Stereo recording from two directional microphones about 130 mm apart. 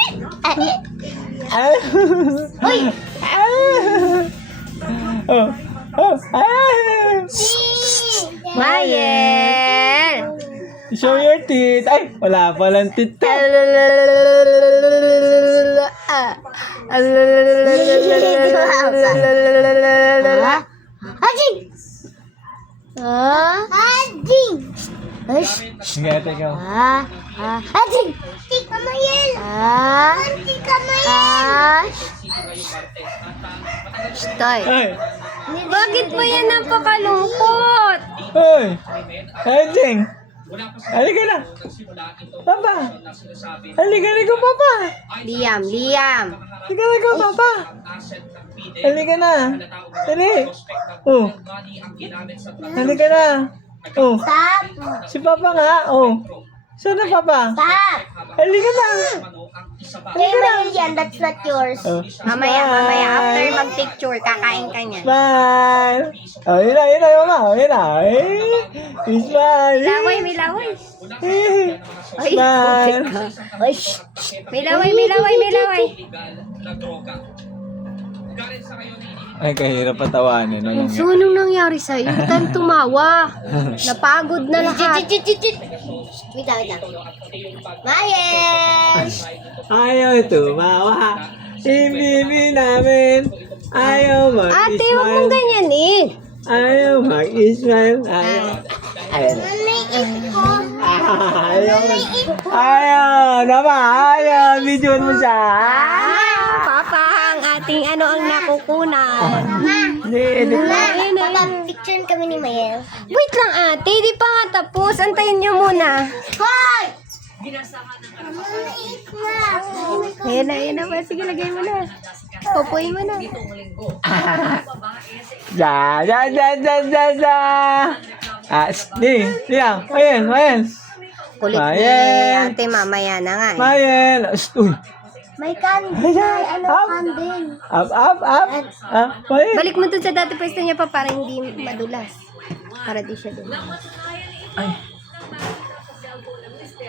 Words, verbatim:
Uy! Oh, oh, Smile! Show your teeth. Ay, wala palang teeth to. Hajing! Hajing! Sige, teka. Hajing! Tik Kamayel! Tik Kamayel! Stoy! Bakit mo yan napakalungkot? Hoy! Hajing! Halika na! Papa! Halika na ko, Papa! Liam, Liam! Halika na ko, Papa! Halika na! Dali! Oh! Halika na! Oh! Si Papa nga! Oh! Saan na, Papa? Stop! Halika na! Halika na! Yan, that's not yours. Oh. Mamaya, mamaya, after mag-picture, kakain ka niya. Smile! Oh, yun na, yun na, yun na, yun na. Eh, smile! Milaway, milaway. Smile! Milaway, milaway, milaway. Ay, kahirap patawanin. Ano so, anong nangyari sa'yo? Tan tumawa. Napagod na lahat. Wait lang, wait lang. Mayes! Ayaw tumawa. Ibibig namin. Ayaw mag-ismile. Ate, huwag mong ganyan eh. Ayaw mag-ismile. Ayaw. Ayaw. Ayaw. Ayaw. Nama, ayaw. Videoan mo siya. Papa, ang ating ano ang nakukunan. Papa, picture kami ni Mayel. Wait lang ate, di pa nga tapos. Antayin niyo muna. Hoy! Ayan na, ayan na. Sige, lagay mo na. Popoy mo na. Ja, ja, ja, ja, ja, ja. Ah, di, di lang. Ayan, ayan. Kulit ni ate, mamaya na nga eh. Ayan. Uy. May candle. May ano candle. Up, up, up. Ah, balik mo dun sa dati pwesto niya pa para hindi madulas. Para di siya doon. Ay.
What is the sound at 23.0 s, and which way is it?
Speech, 30° right (ahead or behind).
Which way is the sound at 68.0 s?
50° left (ahead or behind).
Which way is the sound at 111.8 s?
60° left (ahead or behind).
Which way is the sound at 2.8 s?
50° left (ahead or behind).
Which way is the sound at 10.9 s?
40° left (ahead or behind).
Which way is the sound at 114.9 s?
20° right (ahead or behind).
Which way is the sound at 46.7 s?
35° left (ahead or behind).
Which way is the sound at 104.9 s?
25° left (ahead or behind).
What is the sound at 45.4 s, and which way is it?
A child's voice, 15° right (ahead or behind).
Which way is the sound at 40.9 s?
40° left (ahead or behind).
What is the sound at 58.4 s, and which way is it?
Speech, 55° left (ahead or behind).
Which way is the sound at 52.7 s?
35° left (ahead or behind).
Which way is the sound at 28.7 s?
15° left (ahead or behind).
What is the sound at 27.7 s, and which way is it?
Speech, 20° right (ahead or behind).